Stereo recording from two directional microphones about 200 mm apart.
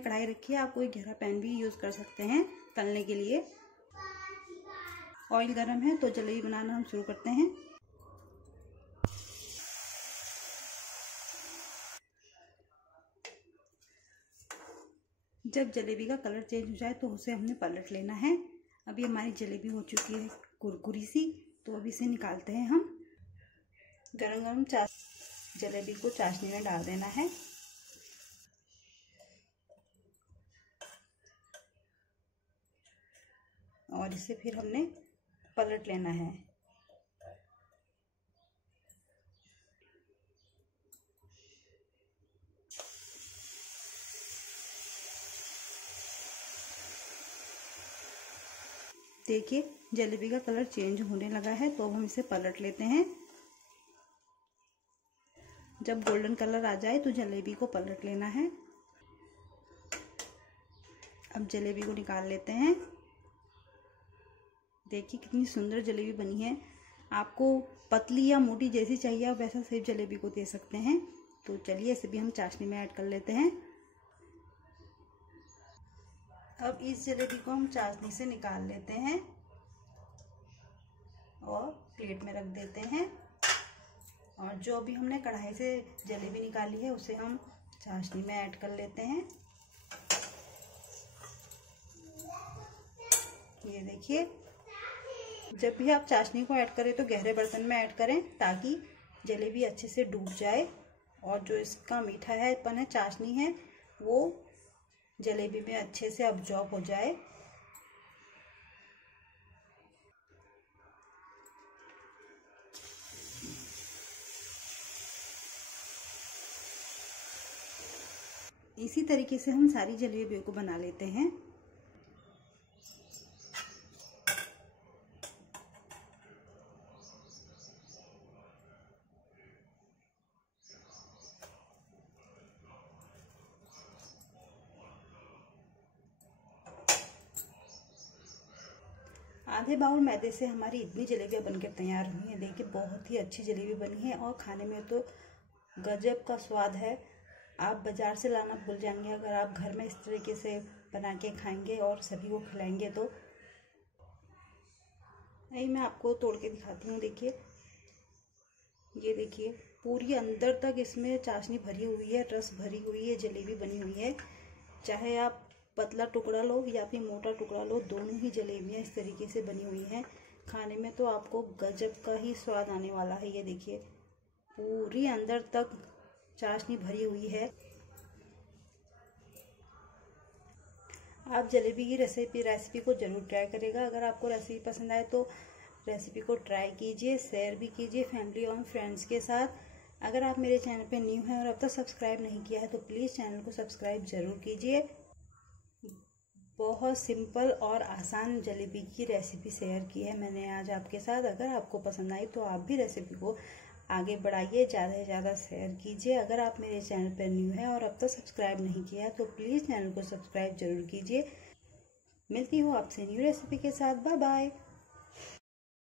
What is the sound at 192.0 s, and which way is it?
A woman's voice, 45° left (ahead or behind).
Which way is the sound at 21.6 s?
45° left (ahead or behind).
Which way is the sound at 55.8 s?
45° left (ahead or behind).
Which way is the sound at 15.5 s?
45° left (ahead or behind).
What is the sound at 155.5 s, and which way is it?
A woman's voice, 40° left (ahead or behind).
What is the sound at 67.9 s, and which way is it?
Speech, 45° left (ahead or behind).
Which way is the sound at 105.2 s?
50° left (ahead or behind).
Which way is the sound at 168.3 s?
45° left (ahead or behind).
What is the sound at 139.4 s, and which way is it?
A woman's voice, 40° left (ahead or behind).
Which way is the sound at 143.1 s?
40° left (ahead or behind).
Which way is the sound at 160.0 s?
45° left (ahead or behind).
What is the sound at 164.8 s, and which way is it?
A woman's voice, 45° left (ahead or behind).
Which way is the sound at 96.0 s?
45° left (ahead or behind).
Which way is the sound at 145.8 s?
40° left (ahead or behind).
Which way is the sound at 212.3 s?
40° left (ahead or behind).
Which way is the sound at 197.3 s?
40° left (ahead or behind).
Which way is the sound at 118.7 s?
50° left (ahead or behind).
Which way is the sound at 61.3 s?
45° left (ahead or behind).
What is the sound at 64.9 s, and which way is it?
Speech, 45° left (ahead or behind).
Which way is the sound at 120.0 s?
45° left (ahead or behind).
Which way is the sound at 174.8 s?
45° left (ahead or behind).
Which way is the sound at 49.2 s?
45° left (ahead or behind).